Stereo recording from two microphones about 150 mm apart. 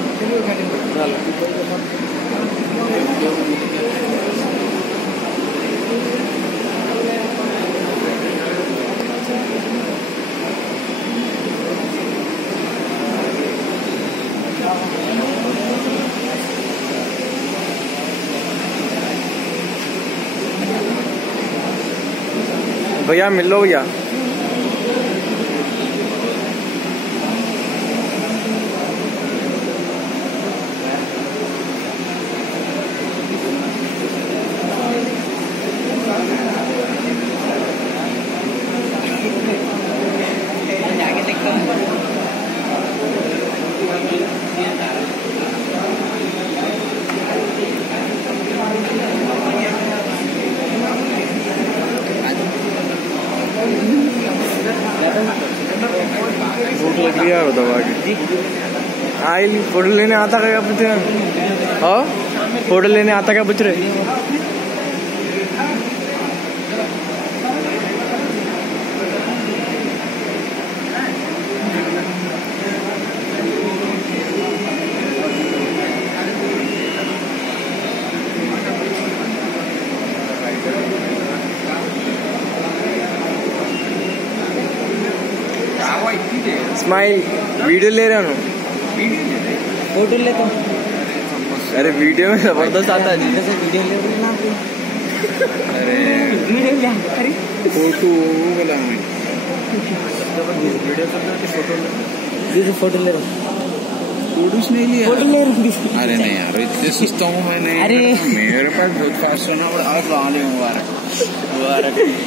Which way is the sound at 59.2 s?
15° right (ahead or behind).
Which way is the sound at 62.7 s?
5° right (ahead or behind).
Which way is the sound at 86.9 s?
20° right (ahead or behind).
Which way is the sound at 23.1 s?
10° right (ahead or behind).